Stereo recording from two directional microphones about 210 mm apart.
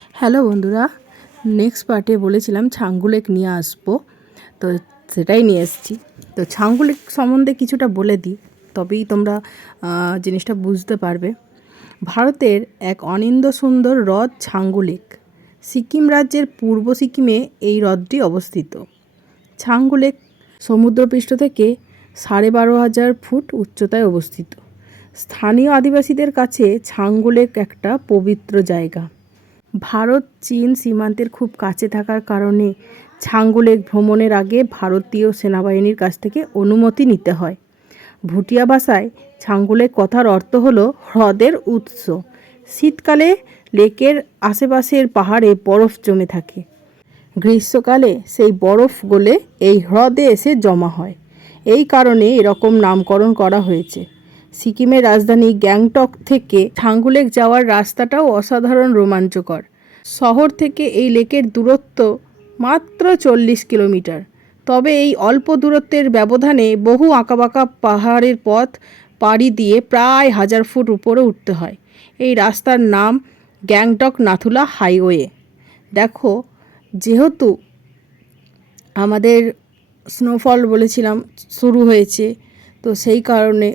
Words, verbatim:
Hello বন্ধুরা, next পার্টে বলেছিলাম ছাঙ্গু লেক নিয়ে আসবো, তো সেটাই নিয়ে এসেছি। তো ছাঙ্গু লেক সম্বন্ধে কিছুটা বলে দিই, তবেই তোমরা জিনিসটা বুঝতে পারবে। ভারতের এক অনিন্দ্য সুন্দর হ্রদ ছাঙ্গু লেক। সিকিম রাজ্যের পূর্ব সিকিমে এই হ্রদটি অবস্থিত। ছাঙ্গু লেক সমুদ্রপৃষ্ঠ থেকে সাড়ে বারো হাজার ফুট উচ্চতায় অবস্থিত। স্থানীয় আদিবাসীদের কাছে ছাঙ্গু লেক একটা পবিত্র জায়গা। ভারত চীন সীমান্তের খুব কাছে থাকার কারণে ছাঙ্গু লেক ভ্রমণের আগে ভারতীয় সেনাবাহিনীর কাছ থেকে অনুমতি নিতে হয়। ভুটিয়া ভাষায় ছাঙ্গু লেক কথার অর্থ হলো হ্রদের উৎস। শীতকালে লেকের আশেপাশের পাহাড়ে বরফ জমে থাকে। গ্রীষ্মকালে সেই বরফ গলে এই হ্রদে এসে জমা হয়। এই কারণে এরকম নামকরণ করা হয়েছে। সিকিমের রাজধানী গ্যাংটক থেকে ছাঙ্গু লেক যাওয়ার রাস্তাটাও অসাধারণ রোমাঞ্চকর। শহর থেকে এই লেকের দূরত্ব মাত্র চল্লিশ কিলোমিটার। তবে এই অল্প দূরত্বের ব্যবধানে বহু আঁকাবাঁকা পাহাড়ের পথ পাড়ি দিয়ে প্রায় হাজার ফুট উপরে উঠতে হয়। এই রাস্তার নাম গ্যাংটক নাথুলা হাইওয়ে। দেখো, যেহেতু আমাদের স্নোফল বলেছিলাম শুরু হয়েছে, তো সেই কারণে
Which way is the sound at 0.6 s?
20° right (ahead or behind).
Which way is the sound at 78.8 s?
20° right (ahead or behind).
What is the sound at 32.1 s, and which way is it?
A woman's voice, 10° right (ahead or behind).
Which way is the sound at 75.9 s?
20° right (ahead or behind).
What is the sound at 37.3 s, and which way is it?
A woman's voice, 10° right (ahead or behind).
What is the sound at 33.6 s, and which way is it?
A woman's voice, 15° right (ahead or behind).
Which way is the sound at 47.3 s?
20° right (ahead or behind).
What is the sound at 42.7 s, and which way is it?
Speech, 5° right (ahead or behind).